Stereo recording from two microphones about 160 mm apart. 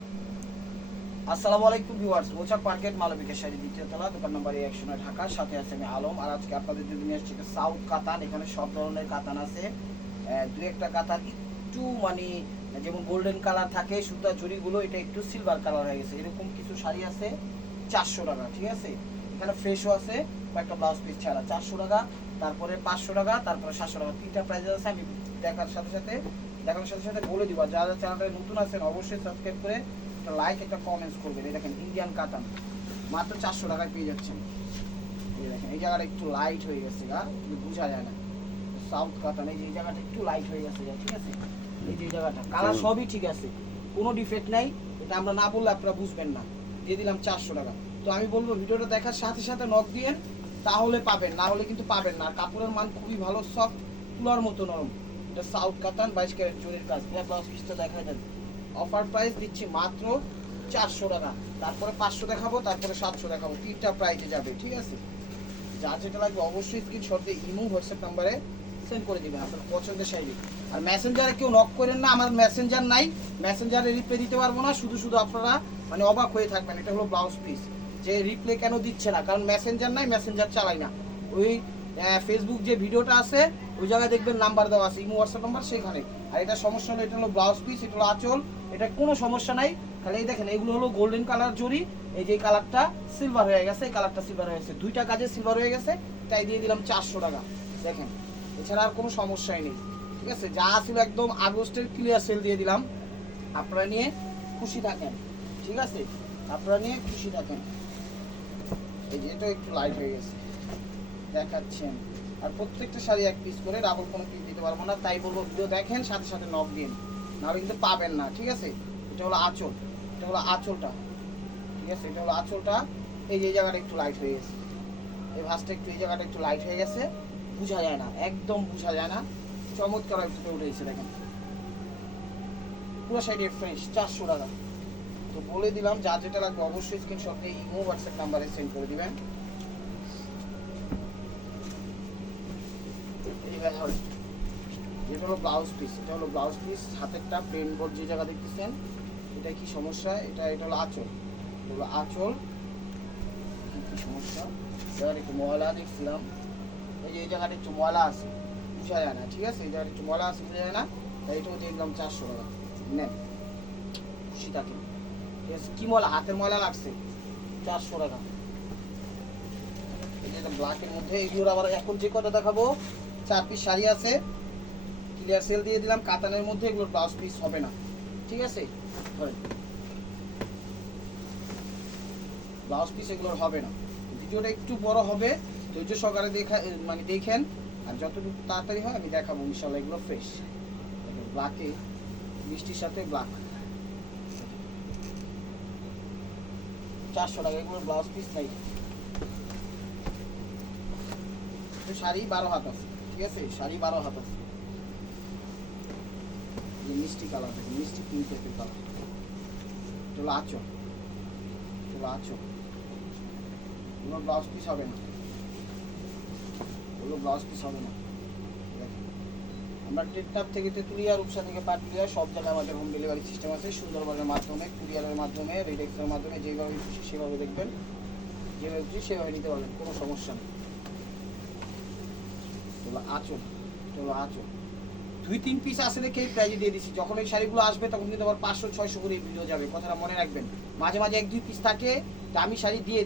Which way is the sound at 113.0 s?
30° left (ahead or behind).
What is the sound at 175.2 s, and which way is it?
Speech, 30° left (ahead or behind).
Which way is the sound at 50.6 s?
35° left (ahead or behind).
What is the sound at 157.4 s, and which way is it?
Speech, 25° left (ahead or behind).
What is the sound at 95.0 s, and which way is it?
A woman's voice, 20° left (ahead or behind).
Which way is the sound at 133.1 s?
30° left (ahead or behind).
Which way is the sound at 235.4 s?
30° left (ahead or behind).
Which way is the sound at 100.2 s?
30° left (ahead or behind).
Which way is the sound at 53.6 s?
35° left (ahead or behind).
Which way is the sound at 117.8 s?
30° left (ahead or behind).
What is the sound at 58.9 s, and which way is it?
Speech, 30° left (ahead or behind).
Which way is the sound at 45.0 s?
25° left (ahead or behind).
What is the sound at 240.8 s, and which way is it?
A woman's voice, 35° left (ahead or behind).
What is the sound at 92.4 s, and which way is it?
Speech, 5° left (ahead or behind).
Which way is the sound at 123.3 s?
30° left (ahead or behind).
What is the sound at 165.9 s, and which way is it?
Speech, 30° left (ahead or behind).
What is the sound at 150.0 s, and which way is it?
Speech, 30° left (ahead or behind).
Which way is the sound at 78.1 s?
25° left (ahead or behind).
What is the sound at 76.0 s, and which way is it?
A woman's voice, 20° left (ahead or behind).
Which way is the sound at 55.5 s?
35° left (ahead or behind).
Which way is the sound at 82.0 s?
30° left (ahead or behind).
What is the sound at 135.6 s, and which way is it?
A man's voice, 30° left (ahead or behind).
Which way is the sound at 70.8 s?
30° left (ahead or behind).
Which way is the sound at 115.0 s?
25° left (ahead or behind).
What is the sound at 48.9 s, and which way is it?
Speech, 30° left (ahead or behind).